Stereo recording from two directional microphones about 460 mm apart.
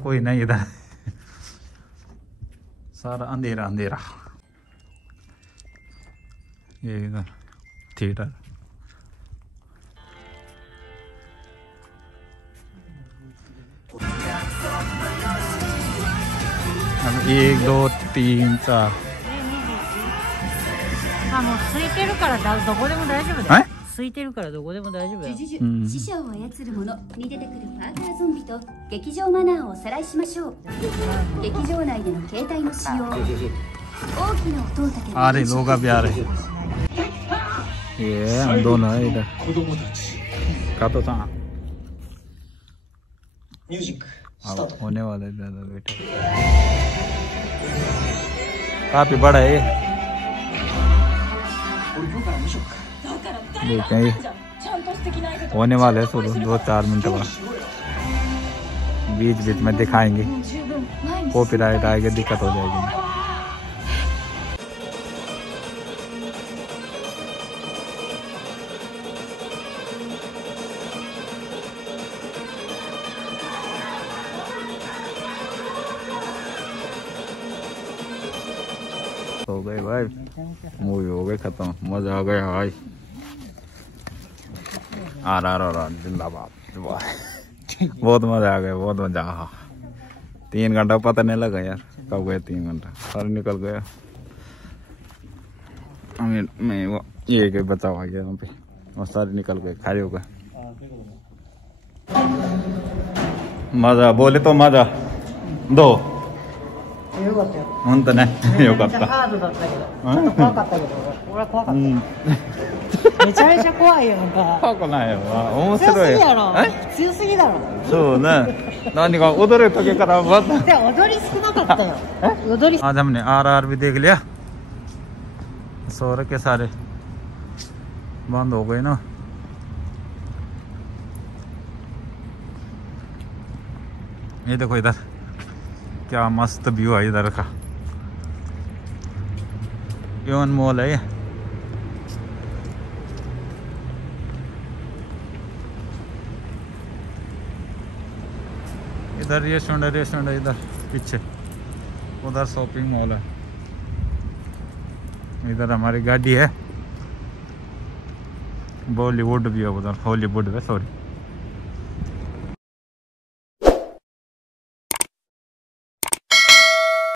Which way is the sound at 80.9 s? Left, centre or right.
Centre.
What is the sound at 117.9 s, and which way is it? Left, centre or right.
Speech, centre.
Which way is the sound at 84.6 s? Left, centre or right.
Left.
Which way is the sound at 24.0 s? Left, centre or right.
Centre.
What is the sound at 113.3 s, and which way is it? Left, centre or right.
A woman's voice, centre.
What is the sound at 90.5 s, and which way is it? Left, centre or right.
Speech, centre.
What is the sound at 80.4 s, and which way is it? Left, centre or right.
Speech, left.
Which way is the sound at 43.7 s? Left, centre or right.
Centre.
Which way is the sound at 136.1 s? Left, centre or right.
Centre.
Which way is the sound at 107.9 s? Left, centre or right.
Centre.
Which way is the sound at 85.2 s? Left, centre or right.
Centre.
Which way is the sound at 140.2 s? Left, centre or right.
Centre.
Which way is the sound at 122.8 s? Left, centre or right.
Centre.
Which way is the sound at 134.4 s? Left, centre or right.
Centre.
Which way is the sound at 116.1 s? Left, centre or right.
Centre.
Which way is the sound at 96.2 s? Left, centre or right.
Centre.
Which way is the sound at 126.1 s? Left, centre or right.
Centre.